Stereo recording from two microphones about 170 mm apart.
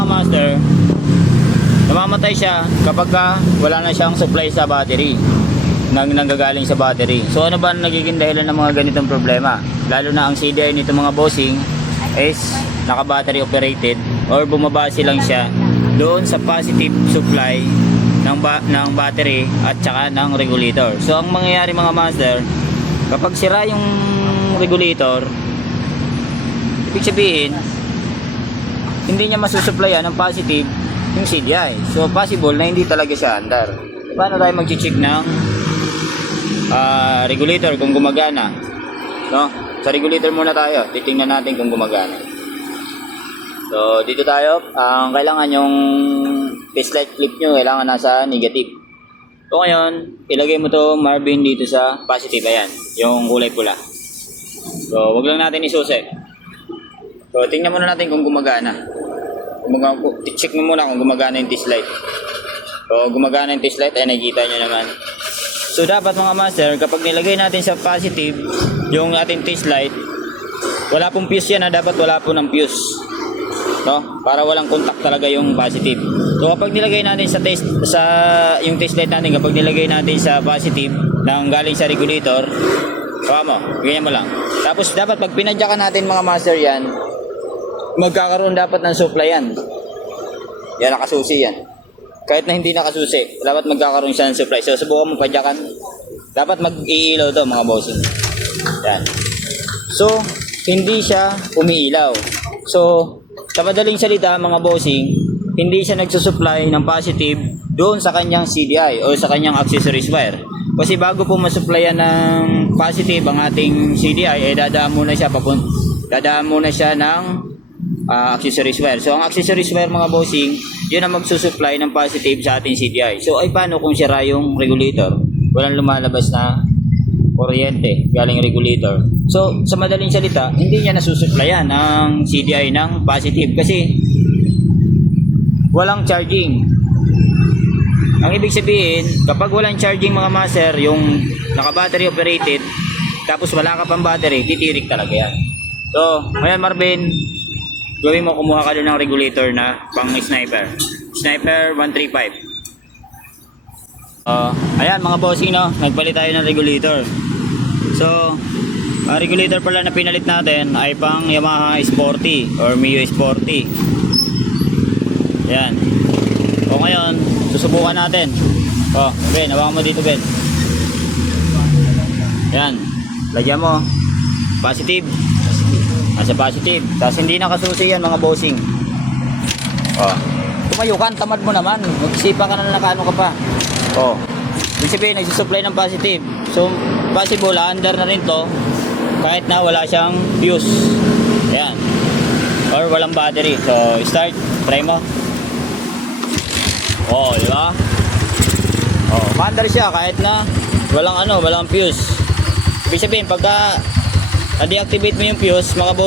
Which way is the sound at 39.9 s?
25° left (ahead or behind).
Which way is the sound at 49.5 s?
35° left (ahead or behind).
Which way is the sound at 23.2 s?
40° left (ahead or behind).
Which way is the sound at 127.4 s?
25° left (ahead or behind).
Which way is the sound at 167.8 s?
30° left (ahead or behind).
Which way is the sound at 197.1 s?
35° left (ahead or behind).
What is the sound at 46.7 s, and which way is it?
Speech, 15° left (ahead or behind).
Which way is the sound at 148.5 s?
55° left (ahead or behind).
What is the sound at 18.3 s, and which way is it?
Speech, 55° left (ahead or behind).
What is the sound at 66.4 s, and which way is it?
A man's voice, 45° left (ahead or behind).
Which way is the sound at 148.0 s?
40° left (ahead or behind).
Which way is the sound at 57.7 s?
75° left (ahead or behind).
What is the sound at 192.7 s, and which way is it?
Speech, 40° left (ahead or behind).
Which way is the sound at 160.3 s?
45° left (ahead or behind).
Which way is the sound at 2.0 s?
35° left (ahead or behind).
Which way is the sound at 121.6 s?
40° left (ahead or behind).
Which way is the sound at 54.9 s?
35° left (ahead or behind).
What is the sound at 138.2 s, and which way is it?
Speech, 55° left (ahead or behind).